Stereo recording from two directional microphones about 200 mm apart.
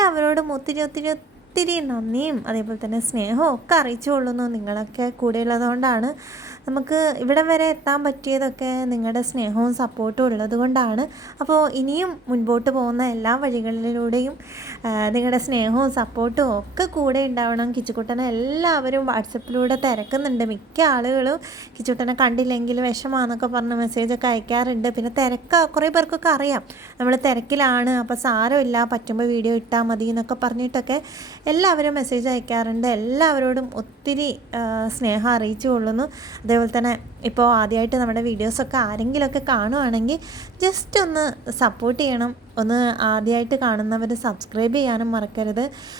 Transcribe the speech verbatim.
അവരോടും ഒത്തിരി ഒത്തിരി ഒത്തിരി നന്ദിയും അതേപോലെ തന്നെ സ്നേഹവും ഒക്കെ അറിയിച്ചുകൊള്ളുന്നു. നിങ്ങളൊക്കെ കൂടെയുള്ളതുകൊണ്ടാണ് നമുക്ക് ഇവിടെ വരെ എത്താൻ പറ്റിയതൊക്കെ നിങ്ങളുടെ സ്നേഹവും സപ്പോർട്ടും ഉള്ളത് കൊണ്ടാണ്. അപ്പോൾ ഇനിയും മുൻപോട്ട് പോകുന്ന എല്ലാ വഴികളിലൂടെയും നിങ്ങളുടെ സ്നേഹവും സപ്പോർട്ടും ഒക്കെ കൂടെ ഉണ്ടാവണം. കിച്ചുക്കുട്ടനെ എല്ലാവരും വാട്സപ്പിലൂടെ തിരക്കുന്നുണ്ട്. മിക്ക ആളുകളും കിച്ചുക്കുട്ടനെ കണ്ടില്ലെങ്കിൽ വിഷമാണെന്നൊക്കെ പറഞ്ഞ് മെസ്സേജൊക്കെ അയക്കാറുണ്ട്. പിന്നെ തിരക്ക കുറേ പേർക്കൊക്കെ അറിയാം നമ്മൾ തിരക്കിലാണ്, അപ്പോൾ സാരമില്ല, പറ്റുമ്പോൾ വീഡിയോ ഇട്ടാൽ മതി എന്നൊക്കെ പറഞ്ഞിട്ടൊക്കെ എല്ലാവരും മെസ്സേജ് അയക്കാറുണ്ട്. എല്ലാവരോടും ഒത്തിരി സ്നേഹം അറിയിച്ചു കൊള്ളുന്നു. അതേപോലെ തന്നെ ഇപ്പോൾ ആദ്യമായിട്ട് നമ്മുടെ വീഡിയോസൊക്കെ ആരെങ്കിലുമൊക്കെ കാണുവാണെങ്കിൽ ജസ്റ്റ് ഒന്ന് സപ്പോർട്ട് ചെയ്യണം. ഒന്ന് ആദ്യമായിട്ട് കാണുന്നവർ സബ്സ്ക്രൈബ് ചെയ്യാനും മറക്കരുത്.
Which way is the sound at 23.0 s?
20° right (ahead or behind).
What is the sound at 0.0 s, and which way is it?
A woman's voice, 15° right (ahead or behind).